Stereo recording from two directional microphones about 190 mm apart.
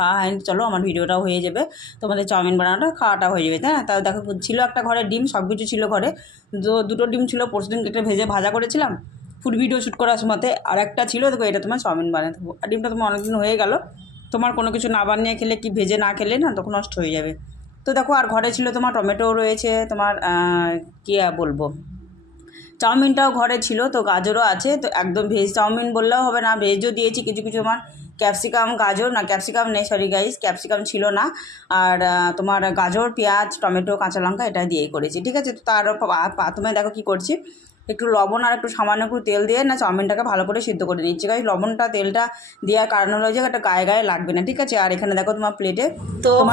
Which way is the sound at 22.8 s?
20° left (ahead or behind).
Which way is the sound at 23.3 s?
15° left (ahead or behind).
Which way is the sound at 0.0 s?
25° left (ahead or behind).